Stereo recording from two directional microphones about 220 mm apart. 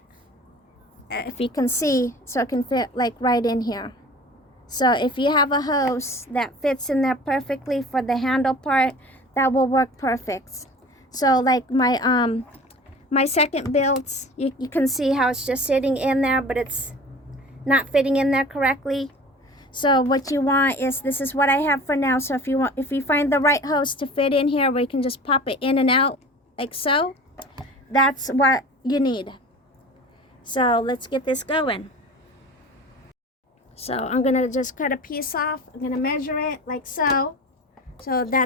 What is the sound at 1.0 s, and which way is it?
A woman's voice, 45° left (ahead or behind).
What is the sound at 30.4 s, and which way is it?
A woman's voice, 20° left (ahead or behind).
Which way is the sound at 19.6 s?
20° left (ahead or behind).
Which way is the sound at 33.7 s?
30° left (ahead or behind).